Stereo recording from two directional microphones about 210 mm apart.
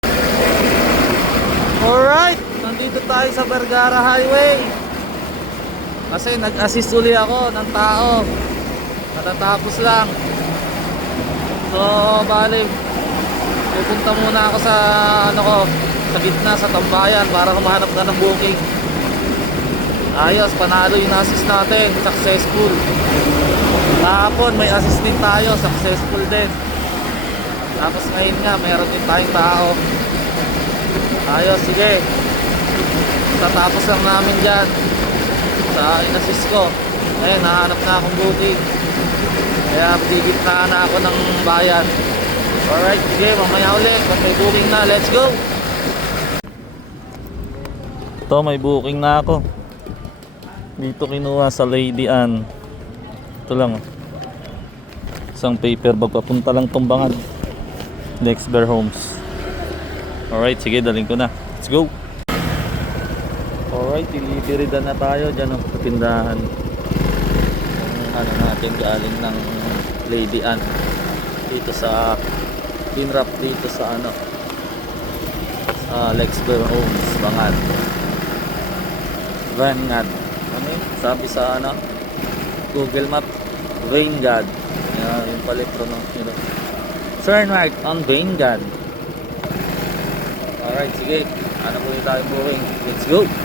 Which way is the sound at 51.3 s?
15° left (ahead or behind).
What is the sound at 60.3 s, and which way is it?
Speech, centre (ahead or behind).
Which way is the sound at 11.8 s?
10° right (ahead or behind).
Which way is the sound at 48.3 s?
5° right (ahead or behind).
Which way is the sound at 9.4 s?
15° right (ahead or behind).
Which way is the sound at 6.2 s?
15° right (ahead or behind).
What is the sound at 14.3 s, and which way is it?
Speech, 15° right (ahead or behind).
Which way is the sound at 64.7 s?
10° right (ahead or behind).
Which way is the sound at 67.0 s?
45° left (ahead or behind).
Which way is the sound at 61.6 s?
10° left (ahead or behind).